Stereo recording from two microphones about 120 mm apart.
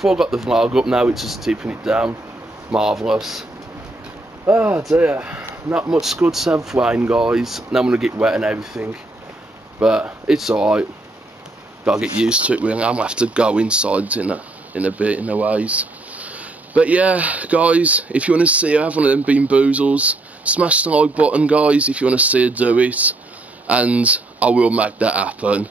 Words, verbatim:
Before I got the vlog up, now it's just tipping it down. Marvellous. Oh dear. Not much good south rain, guys. Now I'm going to get wet and everything. But it's alright. Gotta get used to it. I'm going to have to go inside in a, in a bit, in a ways. But yeah, guys, if you want to see I have one of them Bean Boozles, smash the like button, guys, if you want to see her do it. And I will make that happen.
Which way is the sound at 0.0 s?
5° right (ahead or behind).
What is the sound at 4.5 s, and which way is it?
Speech, 20° right (ahead or behind).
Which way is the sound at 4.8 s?
5° right (ahead or behind).